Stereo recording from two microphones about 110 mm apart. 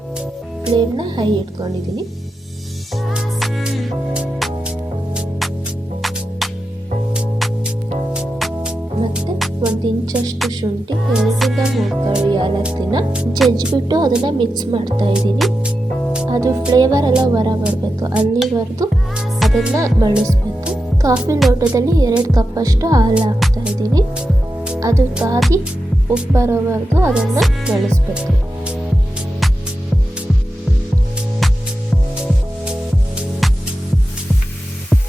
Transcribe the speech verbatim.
ಫ್ಲೇಮ್ನ high ಇಟ್ಕೊಂಡಿದ್ದೀನಿ. ಮತ್ತು ಒಂದು ಇಂಚಷ್ಟು ಶುಂಠಿ, ಎರಡರಿಂದ ಮೂರು ಕಾಳು ಏಲಕ್ಕಿನ ಜಜ್ಜಿಬಿಟ್ಟು ಅದನ್ನು ಮಿಕ್ಸ್ ಮಾಡ್ತಾ ಇದ್ದೀನಿ. ಅದು ಫ್ಲೇವರ್ ಎಲ್ಲ ಹೊರ ಬರಬೇಕು, ಅಲ್ಲಿವರೆಗೂ ಅದನ್ನು ಬಳಸಬೇಕು. ಕಾಫಿ ಲೋಟದಲ್ಲಿ ಎರಡು ಕಪ್ಪಷ್ಟು ಹಾಲು ಹಾಕ್ತಾ ಇದ್ದೀನಿ. ಅದು ತಾಗಿ ಉಪ್ಪು ಬರೋವರೆಗೂ ಅದನ್ನು ಬಳಸಬೇಕು.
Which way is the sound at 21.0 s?
30° right (ahead or behind).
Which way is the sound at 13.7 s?
40° right (ahead or behind).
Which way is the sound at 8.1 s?
10° right (ahead or behind).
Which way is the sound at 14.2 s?
45° right (ahead or behind).